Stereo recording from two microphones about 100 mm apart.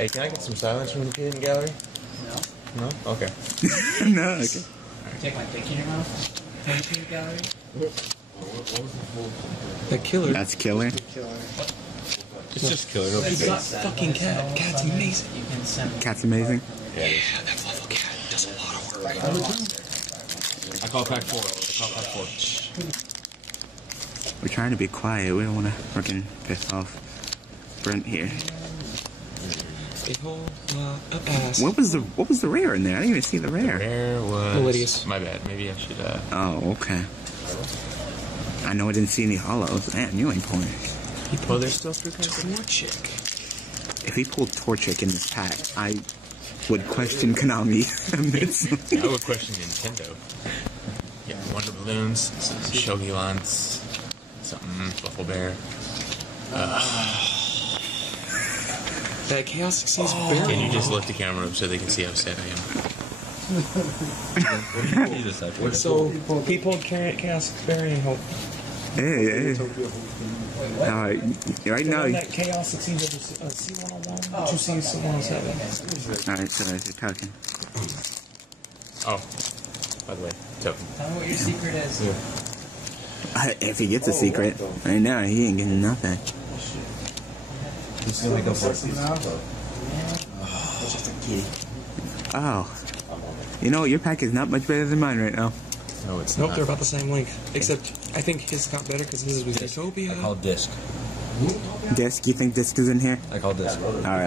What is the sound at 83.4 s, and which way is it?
Speech, 25° left (ahead or behind).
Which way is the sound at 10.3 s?
15° left (ahead or behind).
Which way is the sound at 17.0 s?
90° left.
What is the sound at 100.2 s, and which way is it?
Speech, 90° left.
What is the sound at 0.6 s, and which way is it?
Speech, 20° left (ahead or behind).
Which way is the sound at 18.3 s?
90° left.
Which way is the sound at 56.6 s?
5° left (ahead or behind).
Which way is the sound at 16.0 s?
25° left (ahead or behind).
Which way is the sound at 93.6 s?
25° left (ahead or behind).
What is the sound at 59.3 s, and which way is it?
Speech, 90° left.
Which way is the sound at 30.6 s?
85° left.